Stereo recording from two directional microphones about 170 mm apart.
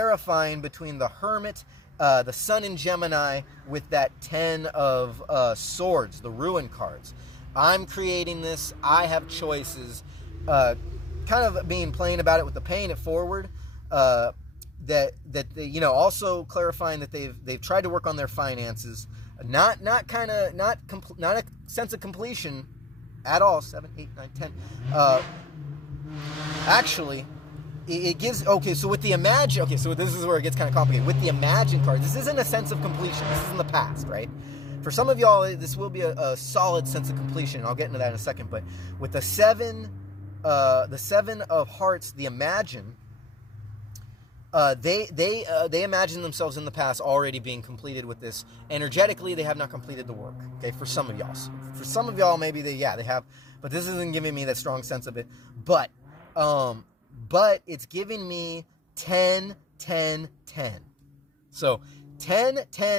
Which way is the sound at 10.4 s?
20° right (ahead or behind).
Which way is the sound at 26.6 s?
20° right (ahead or behind).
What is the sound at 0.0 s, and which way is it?
Speech, 20° right (ahead or behind).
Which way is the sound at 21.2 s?
20° right (ahead or behind).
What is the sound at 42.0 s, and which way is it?
A man's voice, 20° right (ahead or behind).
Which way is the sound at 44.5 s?
20° right (ahead or behind).